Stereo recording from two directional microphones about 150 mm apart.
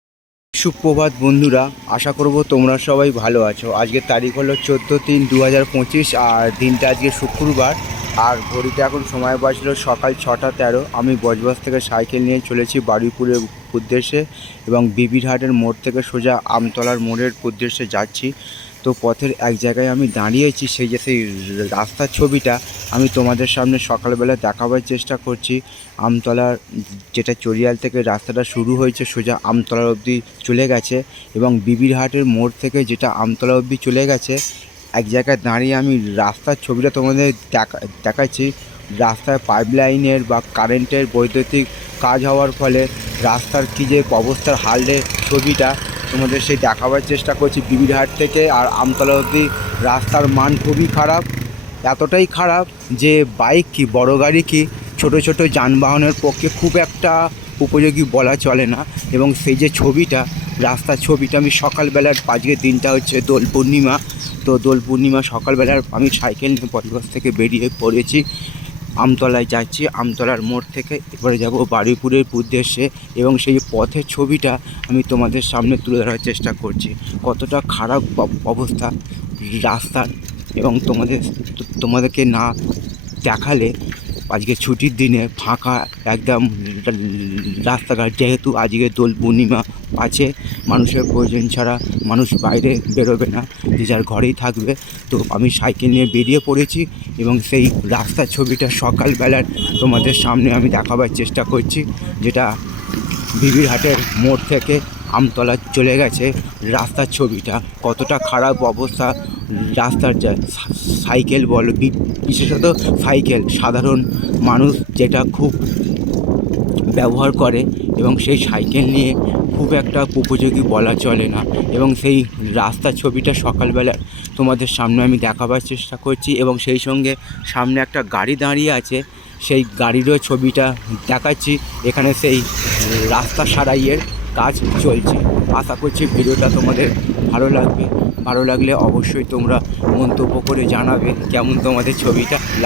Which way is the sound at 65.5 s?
60° left (ahead or behind).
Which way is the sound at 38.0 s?
20° left (ahead or behind).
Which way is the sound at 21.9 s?
40° left (ahead or behind).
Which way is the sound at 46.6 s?
25° left (ahead or behind).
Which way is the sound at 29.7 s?
30° left (ahead or behind).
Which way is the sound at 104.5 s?
50° left (ahead or behind).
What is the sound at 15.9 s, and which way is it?
Speech, 45° left (ahead or behind).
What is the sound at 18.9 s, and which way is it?
Speech, 45° left (ahead or behind).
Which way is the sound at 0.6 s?
50° left (ahead or behind).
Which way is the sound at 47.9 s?
40° left (ahead or behind).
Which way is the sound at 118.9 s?
50° left (ahead or behind).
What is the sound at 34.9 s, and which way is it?
Speech, 35° left (ahead or behind).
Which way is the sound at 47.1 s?
45° left (ahead or behind).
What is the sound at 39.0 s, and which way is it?
Speech, 45° left (ahead or behind).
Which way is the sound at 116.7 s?
40° left (ahead or behind).